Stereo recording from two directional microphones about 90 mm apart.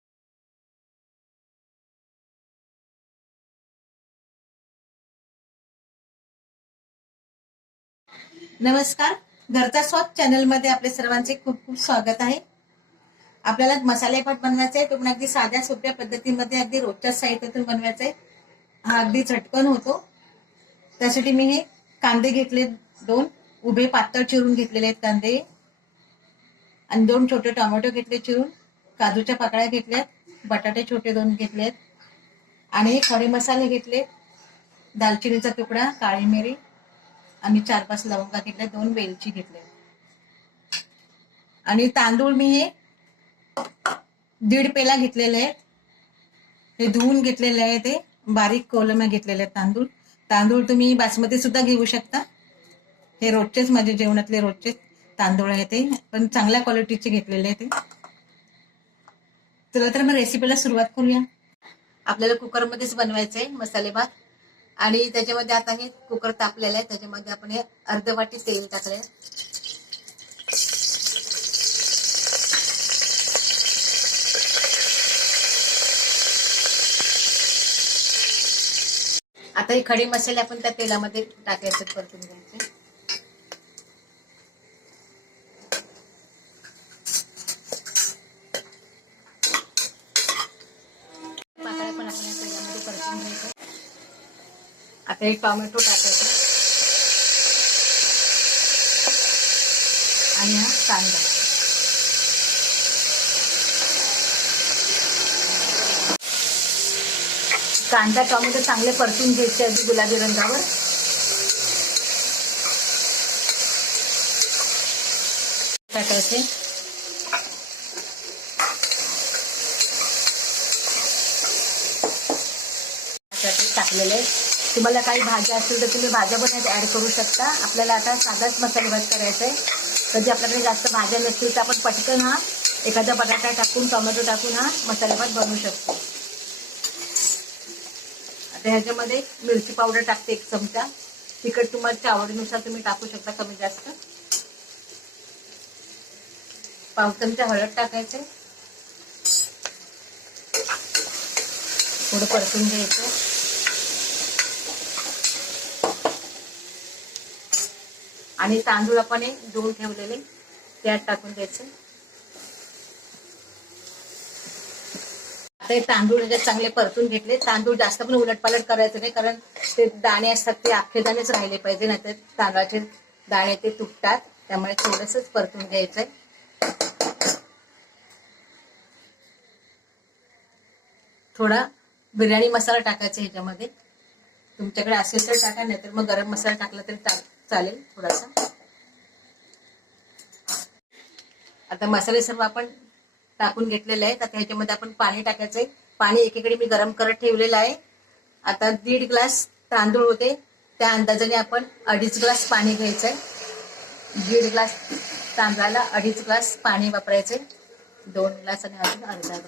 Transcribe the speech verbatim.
नमस्कार, घरचा स्वाद चॅनल मध्ये आपले सर्वांचे खूप खूप स्वागत आहे। आपल्याला मसाले पाट बनवायचे आहे, तो पण अगदी साध्या सोप्या पद्धतीमध्ये अगदी रोजच्या साहित्यातून बनवायचा आहे। हा अगदी झटकन होतो। त्यासाठी मी हे कांदे घेतले, दोन उभे पातळ चिरून घेतलेले आहेत कांदे, आणि दोन छोटे टोमॅटो घेतले चिरून, काजूच्या पाकळ्या घेतल्यात, बटाटे छोटे दोन घेतलेत, आणि खडे मसाले घेतले, दालचिनीचा तुकडा, काळी मिरी आणि चार पाच लवंगा घेतल्या, दोन वेलची घेतले, आणि तांदूळ मी हे दीड पेला घेतलेले आहेत। हे धुवून घेतलेले आहे, ते बारीक कोलम घेतलेले आहेत तांदूळ। तांदूळ तुम्ही बासमती सुद्धा घेऊ शकता। हे रोजचेच माझे जेवणातले रोजचे तांदूळ आहे, ते पण चांगल्या क्वालिटीचे घेतलेले आहे ते। चला तर मग रेसिपीला सुरुवात करूया। आपल्याला कुकरमध्येच बनवायचं आहे मसाले भात, आणि त्याच्यामध्ये आता हे कुकर तापलेला आहे, त्याच्यामध्ये आपण हे अर्ध वाटी तेल टाकले, आता हे खडे मसाले आपण त्या तेलामध्ये टाकायचे, परतून घ्यायचे। पाकळ्या पण आपण तेलामध्ये परतून घ्यायचे। आता एक टोमॅटो टाकायचा, आणि हा कांदा, कांदा टोमॅटो चांगले परतून घ्यायचे अगदी गुलाबी रंगावर। टाकायचे टाकलेले। तुम्हाला काही भाज्या असतील तर तुम्ही भाज्या पण यात ऍड करू शकता। आपल्याला आता साधाच मसाले भात करायचा आहे, कधी आपल्याकडे जास्त भाज्या नसतील तर आपण पटकन हा एखादा बटाटा टाकून, टोमॅटो टाकून हा मसाले भात बनवू शकतो। आता ह्याच्यामध्ये मिरची पावडर टाकते एक चमचा, तिखट तुमच्या आवडीनुसार तुम्ही टाकू शकता, कमी जास्त। पाव चमचा हळद टाकायचे, थोडं परतून घ्यायचं। आणि तांदूळ आपण धुवून ठेवलेले त्यात टाकून द्यायचे। आता हे तांदूळ चांगले परतून घेतले। तांदूळ जास्त पण उलटपालट करायचं नाही, कारण ते दाणे असतात ते अख्खे दाणेच राहिले पाहिजे, नाहीतर तांदळाचे दाणे ते तुटतात, त्यामुळे थोडंसंच परतून घ्यायचंय। थोडा बिर्याणी मसाला टाकायचा ह्याच्यामध्ये, तुमच्याकडे असेल तर टाका, नाहीतर मग गरम मसाला टाकला तरी चालेल थोडासा। आता मसाले सर्व आपण टाकून घेतलेले आहेत। आता ह्याच्यामध्ये आपण पाणी टाकायचंय। पाणी एकीकडे मी गरम करत ठेवलेलं आहे। आता दीड ग्लास तांदूळ होते, त्या अंदाजाने आपण अडीच ग्लास पाणी घ्यायचंय। दीड ग्लास तांदळाला अडीच ग्लास पाणी वापरायचंय, दोन ग्लास आणि अजून अर्धा ग्लास।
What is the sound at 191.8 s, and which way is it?
A woman's voice, 40° left (ahead or behind).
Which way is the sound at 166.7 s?
35° left (ahead or behind).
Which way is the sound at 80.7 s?
35° left (ahead or behind).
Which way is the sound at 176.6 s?
30° right (ahead or behind).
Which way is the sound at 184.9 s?
30° left (ahead or behind).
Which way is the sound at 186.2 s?
35° left (ahead or behind).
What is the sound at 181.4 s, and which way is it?
Speech, 35° left (ahead or behind).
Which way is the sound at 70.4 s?
35° right (ahead or behind).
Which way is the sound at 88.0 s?
35° right (ahead or behind).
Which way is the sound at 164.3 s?
30° left (ahead or behind).